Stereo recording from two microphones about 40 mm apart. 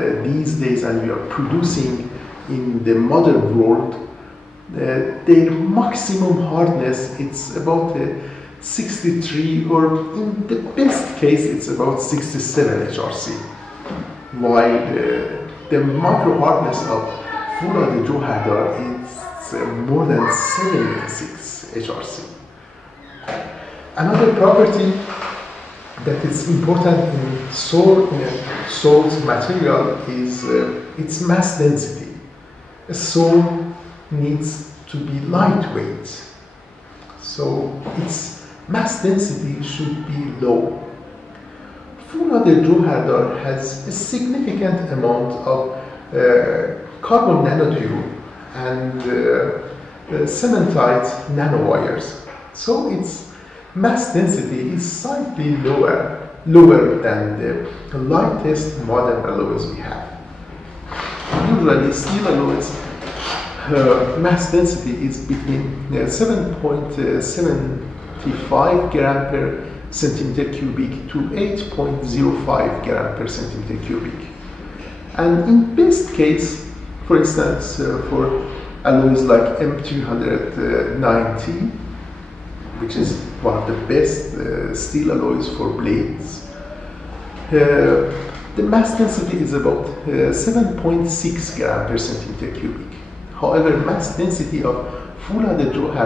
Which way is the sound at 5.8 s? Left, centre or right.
Left.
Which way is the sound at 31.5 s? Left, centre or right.
Centre.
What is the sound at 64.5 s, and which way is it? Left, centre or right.
A man's voice, centre.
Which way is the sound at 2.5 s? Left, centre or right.
Centre.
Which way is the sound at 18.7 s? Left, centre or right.
Centre.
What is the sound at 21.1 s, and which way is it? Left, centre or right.
Speech, left.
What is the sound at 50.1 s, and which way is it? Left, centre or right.
A woman's voice, left.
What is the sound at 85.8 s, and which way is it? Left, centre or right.
A man's voice, centre.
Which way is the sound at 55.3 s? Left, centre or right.
Centre.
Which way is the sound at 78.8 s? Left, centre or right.
Left.